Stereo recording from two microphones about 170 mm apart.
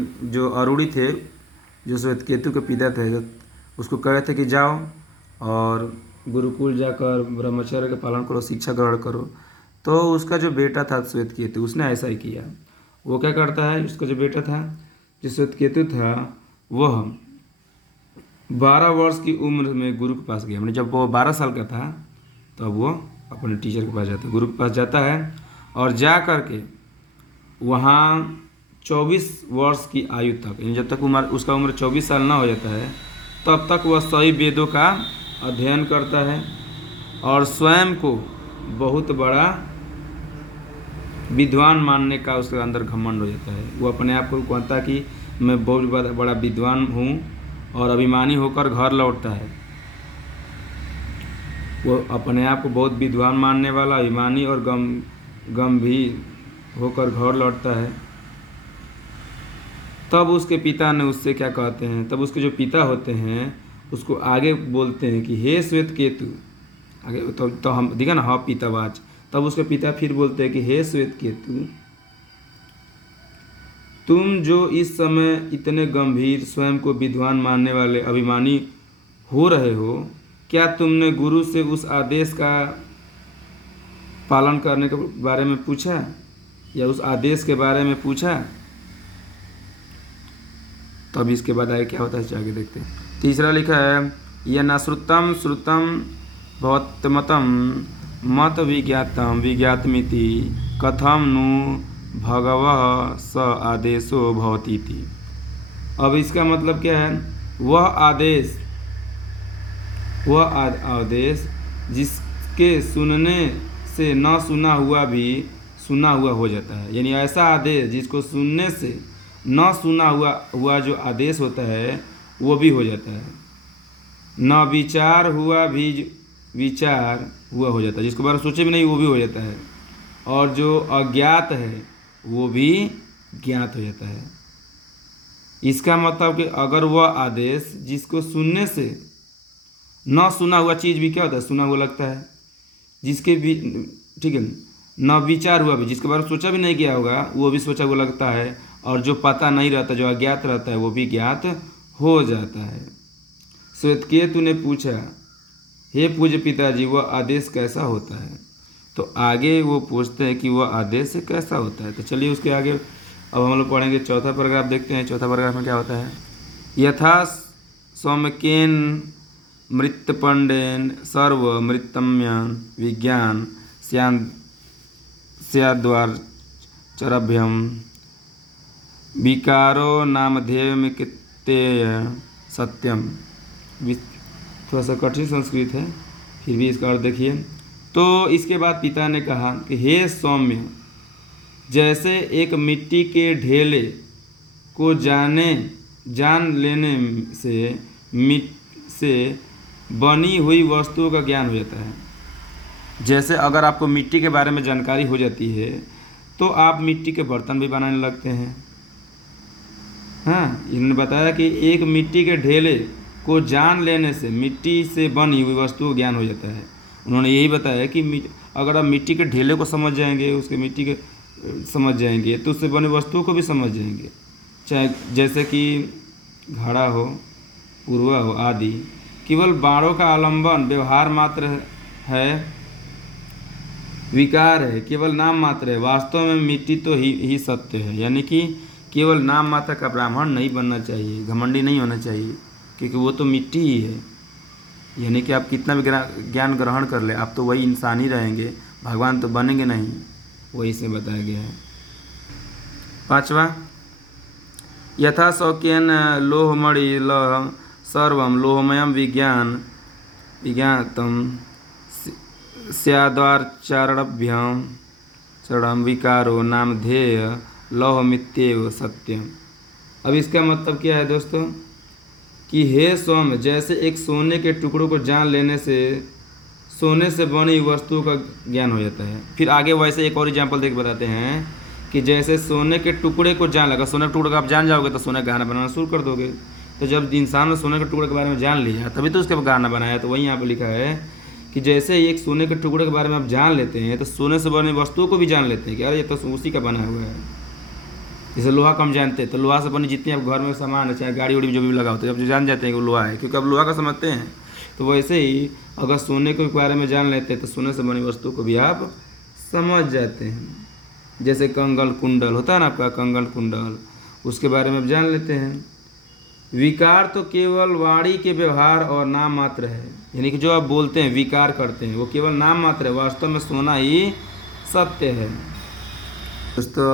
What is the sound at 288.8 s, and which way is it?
A man's voice, 25° left (ahead or behind).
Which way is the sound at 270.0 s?
55° left (ahead or behind).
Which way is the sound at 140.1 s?
40° left (ahead or behind).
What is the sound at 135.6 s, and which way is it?
Speech, 40° left (ahead or behind).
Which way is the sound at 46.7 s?
40° left (ahead or behind).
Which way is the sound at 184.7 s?
45° left (ahead or behind).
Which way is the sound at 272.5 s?
55° left (ahead or behind).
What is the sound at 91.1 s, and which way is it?
Speech, 30° left (ahead or behind).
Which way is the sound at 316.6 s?
55° left (ahead or behind).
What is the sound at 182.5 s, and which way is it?
Speech, 25° left (ahead or behind).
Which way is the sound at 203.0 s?
25° left (ahead or behind).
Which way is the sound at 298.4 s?
50° left (ahead or behind).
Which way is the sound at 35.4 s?
40° left (ahead or behind).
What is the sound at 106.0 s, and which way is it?
Speech, 45° left (ahead or behind).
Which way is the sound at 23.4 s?
40° left (ahead or behind).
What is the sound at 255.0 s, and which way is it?
Speech, 25° left (ahead or behind).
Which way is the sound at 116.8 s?
35° left (ahead or behind).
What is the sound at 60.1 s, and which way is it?
Speech, 40° left (ahead or behind).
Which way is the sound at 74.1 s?
50° left (ahead or behind).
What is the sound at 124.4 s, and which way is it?
Speech, 50° left (ahead or behind).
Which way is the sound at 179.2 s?
35° left (ahead or behind).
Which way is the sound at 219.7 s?
40° left (ahead or behind).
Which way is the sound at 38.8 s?
40° left (ahead or behind).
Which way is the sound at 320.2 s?
45° left (ahead or behind).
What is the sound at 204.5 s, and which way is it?
A man's voice, 40° left (ahead or behind).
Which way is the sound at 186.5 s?
45° left (ahead or behind).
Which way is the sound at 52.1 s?
40° left (ahead or behind).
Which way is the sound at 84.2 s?
35° left (ahead or behind).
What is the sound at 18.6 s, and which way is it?
A man's voice, 45° left (ahead or behind).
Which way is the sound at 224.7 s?
45° left (ahead or behind).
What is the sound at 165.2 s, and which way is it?
Speech, 25° left (ahead or behind).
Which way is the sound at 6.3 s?
40° left (ahead or behind).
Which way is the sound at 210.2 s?
50° left (ahead or behind).